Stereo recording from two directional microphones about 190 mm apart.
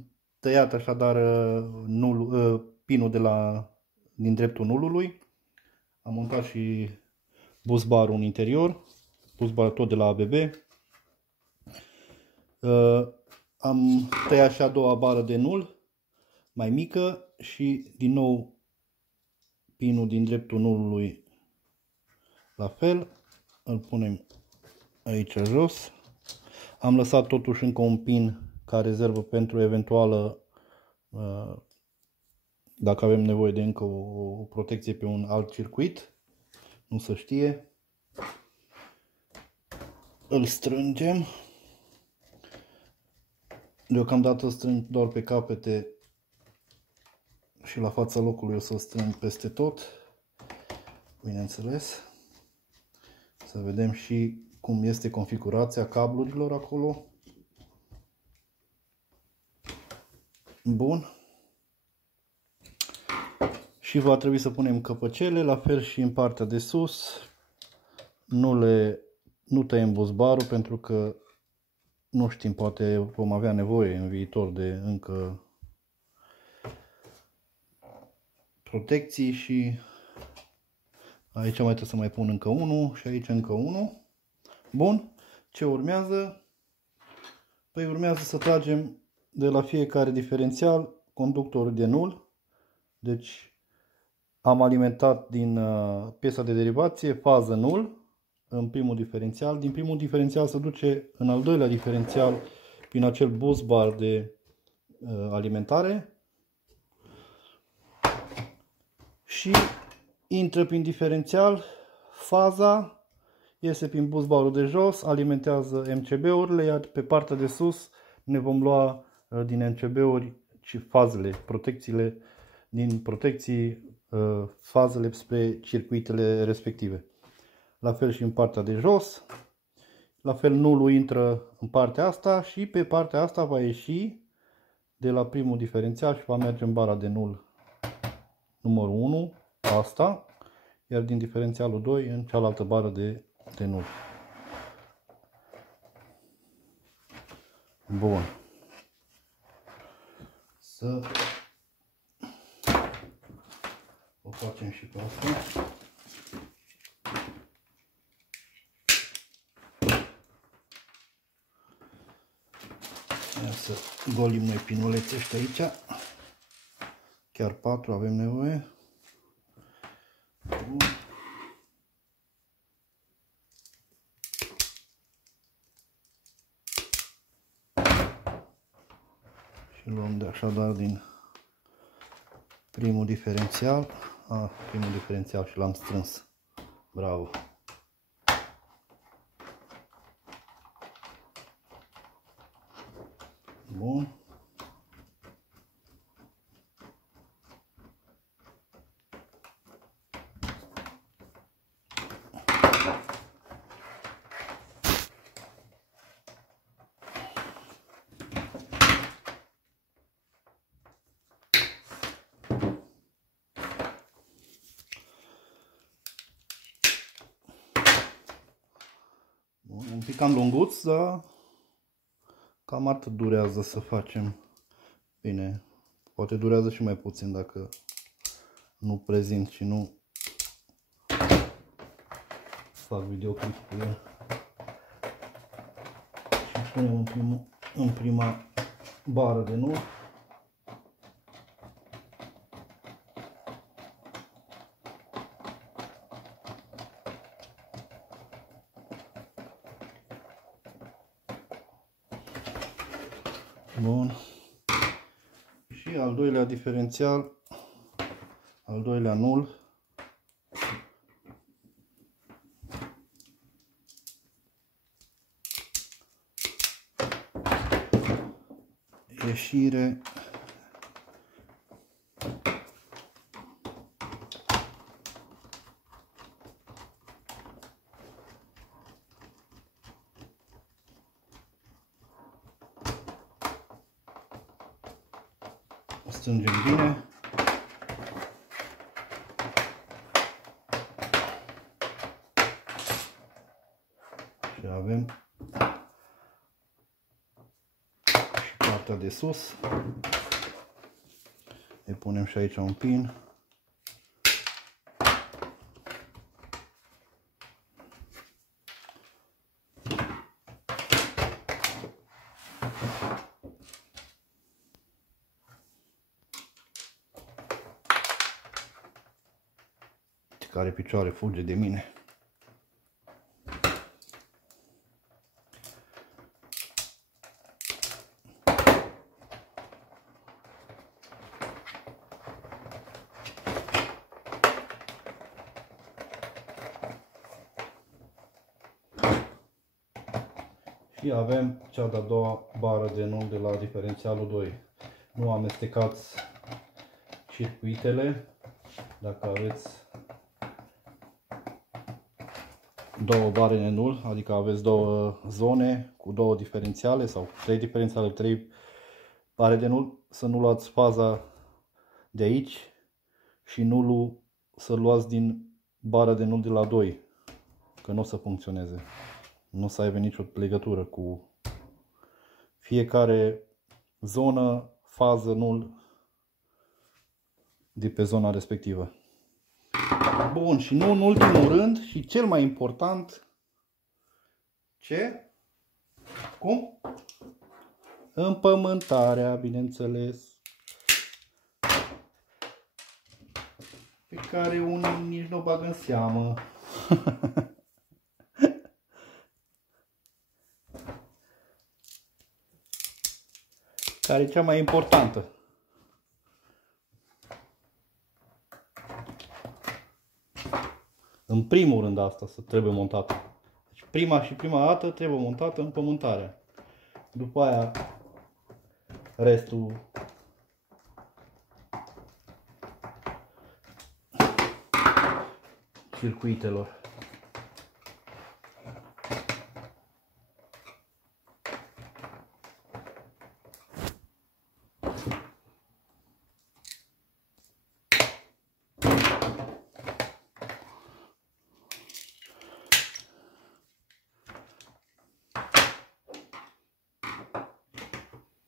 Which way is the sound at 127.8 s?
35° right (ahead or behind).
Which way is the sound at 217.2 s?
35° right (ahead or behind).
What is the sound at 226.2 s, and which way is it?
Speech, 45° right (ahead or behind).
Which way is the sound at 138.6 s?
30° right (ahead or behind).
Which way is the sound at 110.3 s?
35° right (ahead or behind).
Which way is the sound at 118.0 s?
20° right (ahead or behind).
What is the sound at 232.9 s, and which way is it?
Speech, 25° right (ahead or behind).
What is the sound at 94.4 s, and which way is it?
Speech, 30° right (ahead or behind).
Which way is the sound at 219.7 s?
40° right (ahead or behind).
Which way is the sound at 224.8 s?
45° right (ahead or behind).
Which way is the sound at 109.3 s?
40° right (ahead or behind).